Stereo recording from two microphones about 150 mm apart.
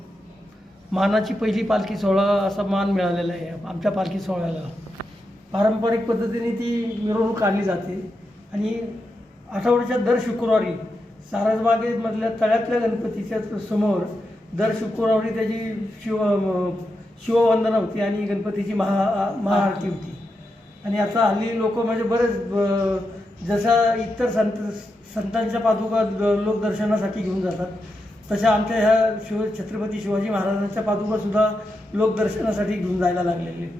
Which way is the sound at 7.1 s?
20° right (ahead or behind).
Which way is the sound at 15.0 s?
5° left (ahead or behind).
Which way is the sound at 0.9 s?
Centre (ahead or behind).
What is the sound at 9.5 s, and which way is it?
A man's voice, 5° right (ahead or behind).